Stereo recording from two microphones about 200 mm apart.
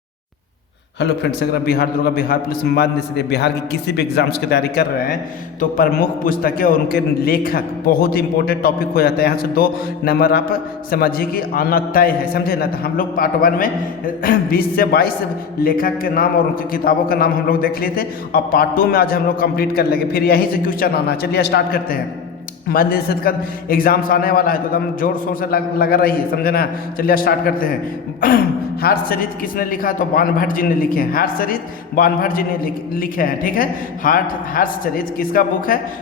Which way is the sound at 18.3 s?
50° left (ahead or behind).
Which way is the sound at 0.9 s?
60° left (ahead or behind).